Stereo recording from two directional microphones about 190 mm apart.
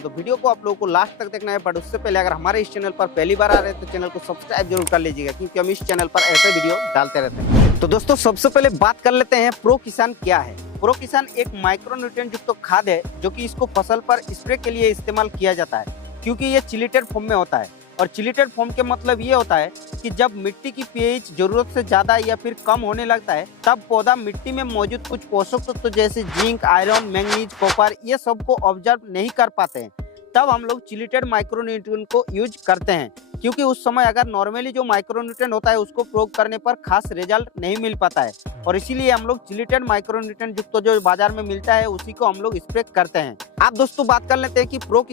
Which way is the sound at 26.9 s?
Centre (ahead or behind).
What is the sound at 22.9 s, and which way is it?
Speech, 10° left (ahead or behind).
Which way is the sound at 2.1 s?
20° left (ahead or behind).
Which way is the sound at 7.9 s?
30° left (ahead or behind).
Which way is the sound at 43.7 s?
25° left (ahead or behind).